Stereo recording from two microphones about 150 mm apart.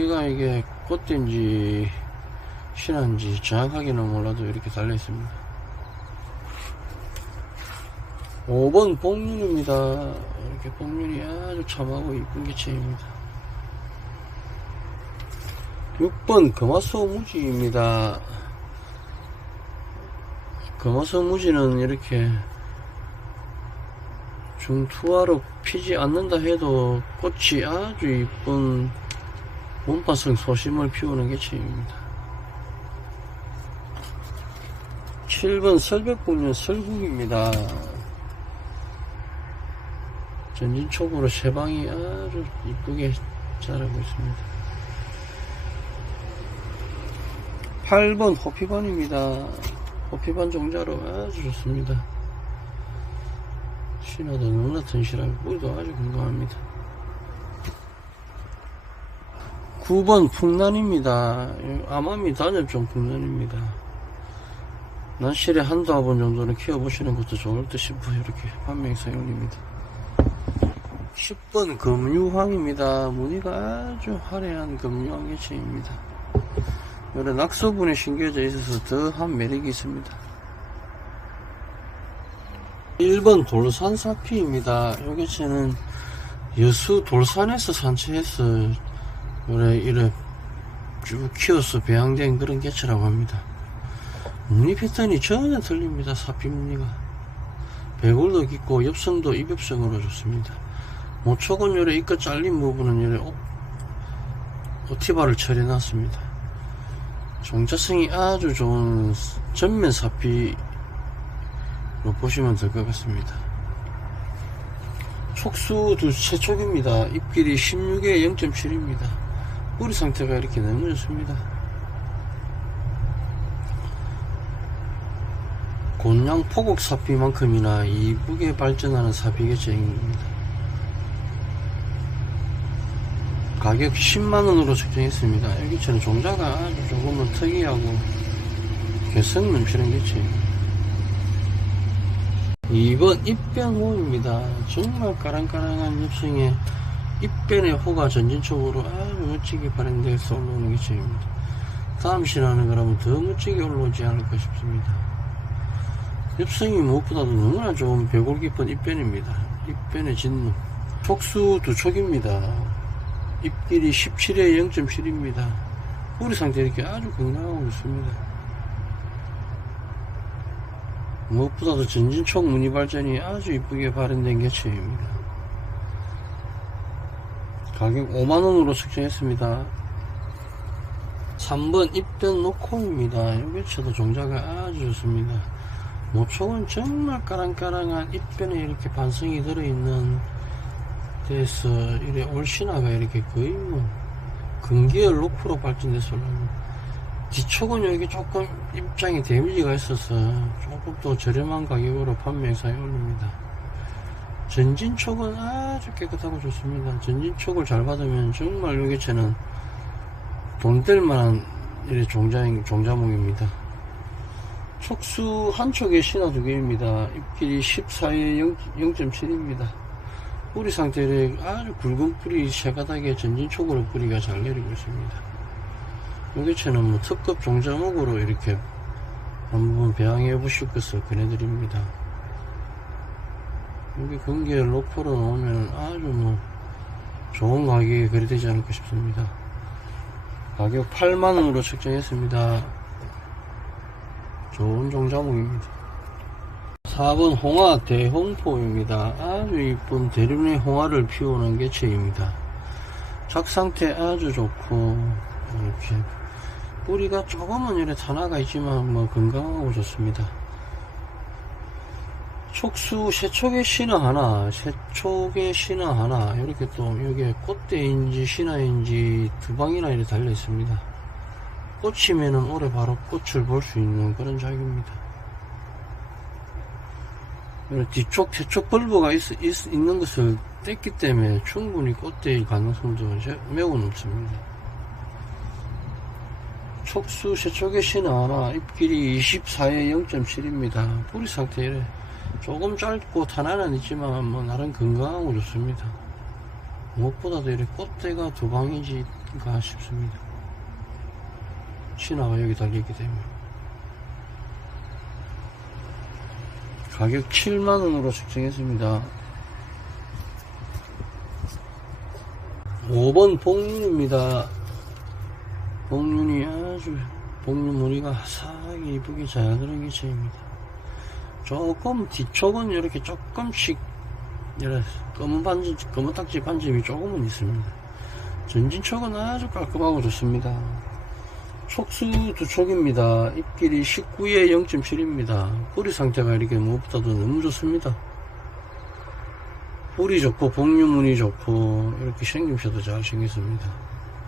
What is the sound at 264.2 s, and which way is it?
A man's voice, 20° right (ahead or behind).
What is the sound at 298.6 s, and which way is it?
A man's voice, centre (ahead or behind).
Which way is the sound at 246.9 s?
10° right (ahead or behind).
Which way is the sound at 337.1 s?
Centre (ahead or behind).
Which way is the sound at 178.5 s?
15° right (ahead or behind).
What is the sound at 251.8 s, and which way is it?
Speech, 15° right (ahead or behind).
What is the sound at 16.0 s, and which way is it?
Speech, 15° right (ahead or behind).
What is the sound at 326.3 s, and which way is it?
Speech, centre (ahead or behind).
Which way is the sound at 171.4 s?
20° left (ahead or behind).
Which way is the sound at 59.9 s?
25° right (ahead or behind).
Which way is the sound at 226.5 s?
Centre (ahead or behind).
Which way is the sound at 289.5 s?
20° left (ahead or behind).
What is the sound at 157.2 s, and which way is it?
Speech, 10° right (ahead or behind).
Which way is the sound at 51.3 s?
Centre (ahead or behind).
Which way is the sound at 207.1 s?
10° right (ahead or behind).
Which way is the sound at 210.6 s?
15° right (ahead or behind).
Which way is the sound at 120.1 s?
Centre (ahead or behind).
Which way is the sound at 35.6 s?
25° left (ahead or behind).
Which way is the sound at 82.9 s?
Centre (ahead or behind).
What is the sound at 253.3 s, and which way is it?
Speech, 20° right (ahead or behind).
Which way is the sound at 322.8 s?
Centre (ahead or behind).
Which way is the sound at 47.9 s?
15° right (ahead or behind).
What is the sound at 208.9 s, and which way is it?
Speech, 15° right (ahead or behind).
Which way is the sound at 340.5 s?
Centre (ahead or behind).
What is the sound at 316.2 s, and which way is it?
Speech, 15° right (ahead or behind).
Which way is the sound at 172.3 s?
10° right (ahead or behind).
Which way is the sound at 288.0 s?
20° left (ahead or behind).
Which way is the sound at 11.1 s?
5° right (ahead or behind).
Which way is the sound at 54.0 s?
5° right (ahead or behind).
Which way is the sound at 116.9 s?
Centre (ahead or behind).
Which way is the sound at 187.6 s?
20° right (ahead or behind).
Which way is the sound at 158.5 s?
15° right (ahead or behind).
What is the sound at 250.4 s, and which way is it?
Speech, centre (ahead or behind).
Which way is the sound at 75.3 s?
10° right (ahead or behind).